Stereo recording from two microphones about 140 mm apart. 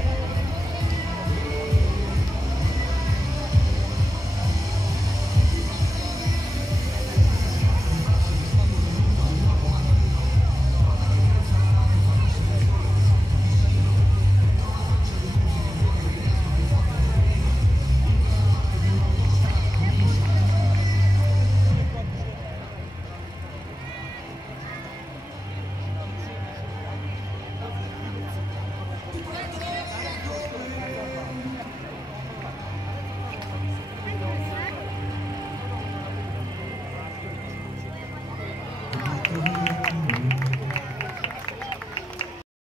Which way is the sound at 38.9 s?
50° left (ahead or behind).